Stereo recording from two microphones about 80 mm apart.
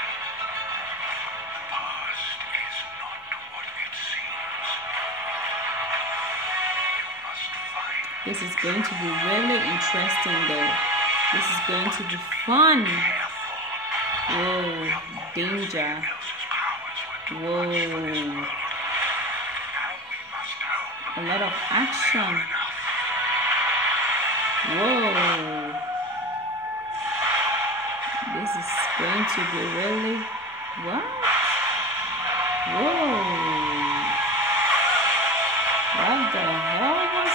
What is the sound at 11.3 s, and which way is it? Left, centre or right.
Speech, right.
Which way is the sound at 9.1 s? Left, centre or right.
Right.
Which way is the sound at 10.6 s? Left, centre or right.
Centre.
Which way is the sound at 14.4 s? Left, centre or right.
Right.